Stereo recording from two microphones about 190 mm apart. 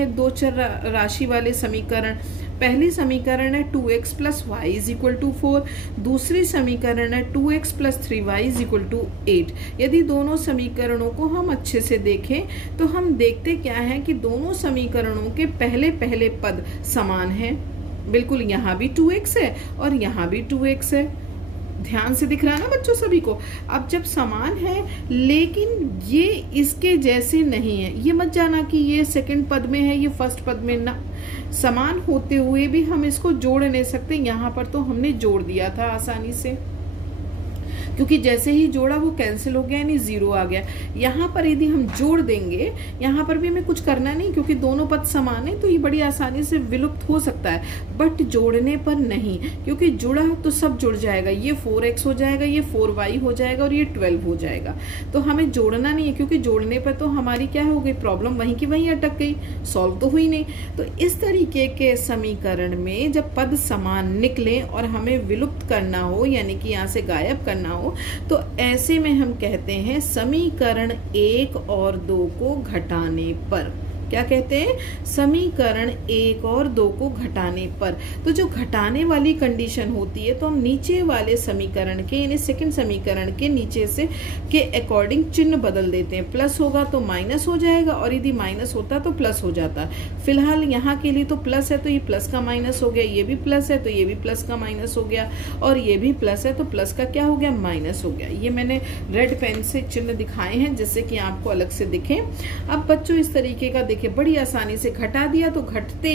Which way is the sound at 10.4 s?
50° right (ahead or behind).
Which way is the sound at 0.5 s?
55° right (ahead or behind).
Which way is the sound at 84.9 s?
50° right (ahead or behind).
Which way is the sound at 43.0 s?
45° right (ahead or behind).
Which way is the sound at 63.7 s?
45° right (ahead or behind).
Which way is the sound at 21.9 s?
50° right (ahead or behind).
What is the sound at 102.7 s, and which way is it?
A woman's voice, 50° right (ahead or behind).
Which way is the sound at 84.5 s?
50° right (ahead or behind).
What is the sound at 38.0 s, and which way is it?
A woman's voice, 45° right (ahead or behind).